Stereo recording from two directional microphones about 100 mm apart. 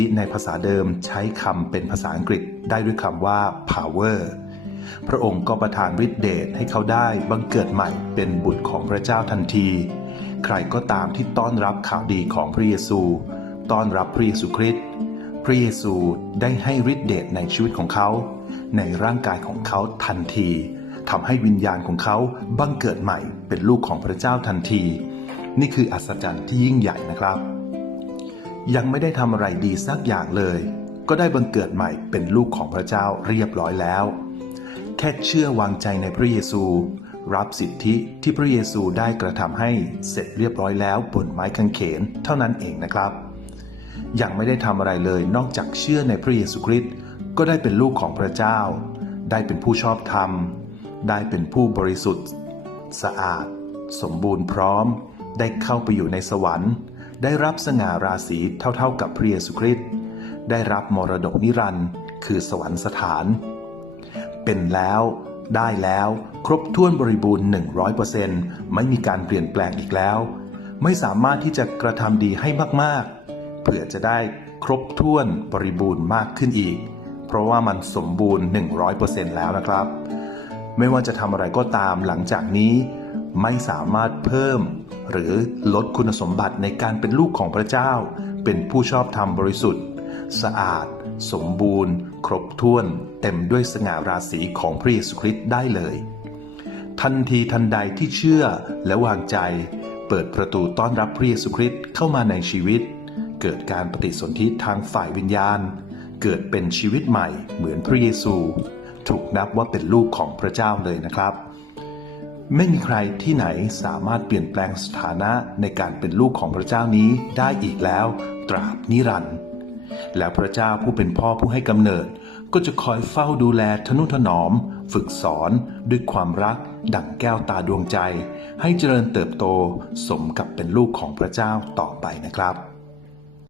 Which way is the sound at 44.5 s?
45° left (ahead or behind).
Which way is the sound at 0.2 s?
35° left (ahead or behind).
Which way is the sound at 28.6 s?
40° left (ahead or behind).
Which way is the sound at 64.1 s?
40° left (ahead or behind).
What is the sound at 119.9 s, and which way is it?
Speech, 50° left (ahead or behind).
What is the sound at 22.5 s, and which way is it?
Speech, 40° left (ahead or behind).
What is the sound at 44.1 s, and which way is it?
Speech, 35° left (ahead or behind).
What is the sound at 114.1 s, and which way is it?
Speech, 50° left (ahead or behind).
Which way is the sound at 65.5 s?
35° left (ahead or behind).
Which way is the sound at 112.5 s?
45° left (ahead or behind).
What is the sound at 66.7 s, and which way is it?
Speech, 35° left (ahead or behind).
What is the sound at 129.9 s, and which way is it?
Speech, 65° left (ahead or behind).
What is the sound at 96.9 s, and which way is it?
Speech, 40° left (ahead or behind).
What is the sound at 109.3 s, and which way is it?
Speech, 45° left (ahead or behind).